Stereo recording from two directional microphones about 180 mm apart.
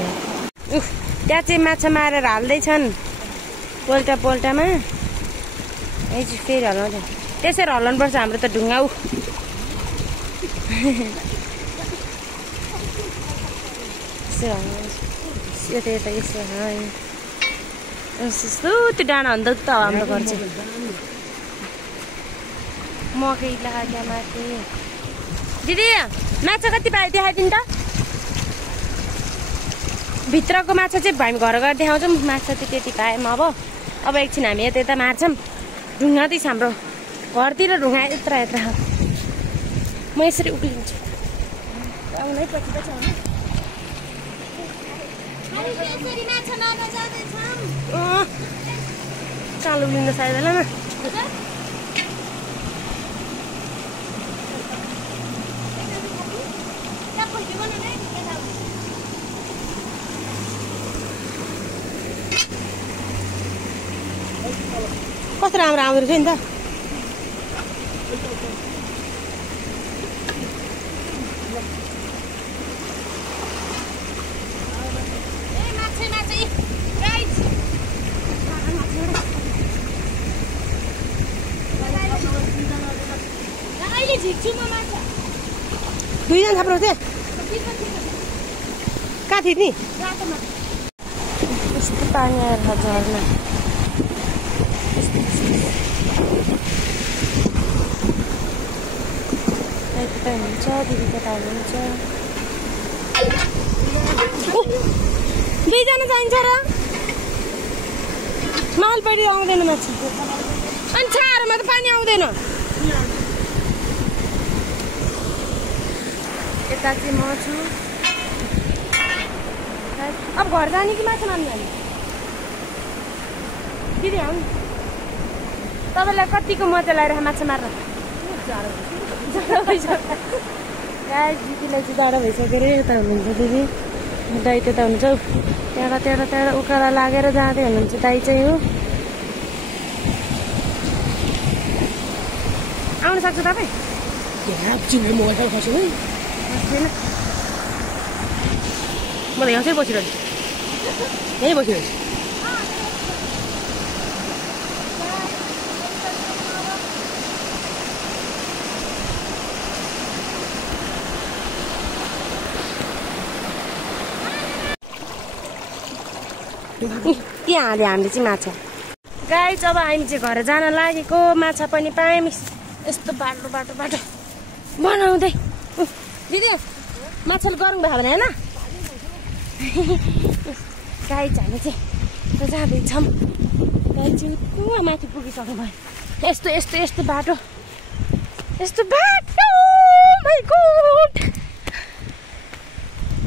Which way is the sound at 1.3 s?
5° right (ahead or behind).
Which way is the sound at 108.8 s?
30° right (ahead or behind).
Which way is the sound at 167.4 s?
10° right (ahead or behind).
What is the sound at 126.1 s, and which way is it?
Speech, 5° right (ahead or behind).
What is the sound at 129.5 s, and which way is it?
Speech, 5° right (ahead or behind).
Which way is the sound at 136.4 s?
10° right (ahead or behind).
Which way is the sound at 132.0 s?
25° right (ahead or behind).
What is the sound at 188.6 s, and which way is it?
A woman's voice, 10° right (ahead or behind).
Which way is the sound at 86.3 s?
10° left (ahead or behind).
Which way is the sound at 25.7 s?
5° right (ahead or behind).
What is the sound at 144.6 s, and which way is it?
Speech, 50° right (ahead or behind).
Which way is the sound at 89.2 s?
5° left (ahead or behind).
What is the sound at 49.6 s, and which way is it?
Speech, 15° left (ahead or behind).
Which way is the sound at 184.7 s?
35° left (ahead or behind).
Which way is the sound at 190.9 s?
25° right (ahead or behind).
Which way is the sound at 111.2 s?
55° right (ahead or behind).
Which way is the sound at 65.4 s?
Centre (ahead or behind).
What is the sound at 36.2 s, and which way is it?
Speech, centre (ahead or behind).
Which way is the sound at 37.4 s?
20° right (ahead or behind).